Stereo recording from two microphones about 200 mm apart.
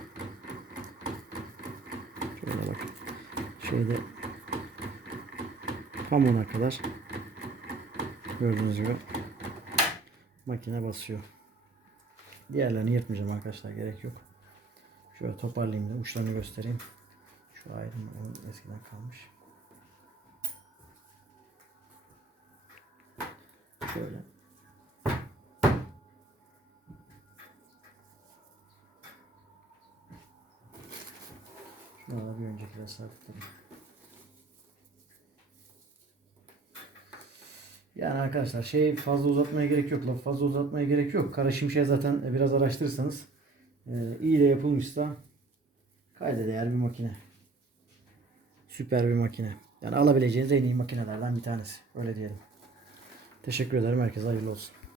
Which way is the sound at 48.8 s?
50° right (ahead or behind).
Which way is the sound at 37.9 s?
55° right (ahead or behind).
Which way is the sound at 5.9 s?
45° right (ahead or behind).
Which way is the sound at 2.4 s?
50° right (ahead or behind).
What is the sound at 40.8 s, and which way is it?
Speech, 50° right (ahead or behind).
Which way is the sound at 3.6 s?
50° right (ahead or behind).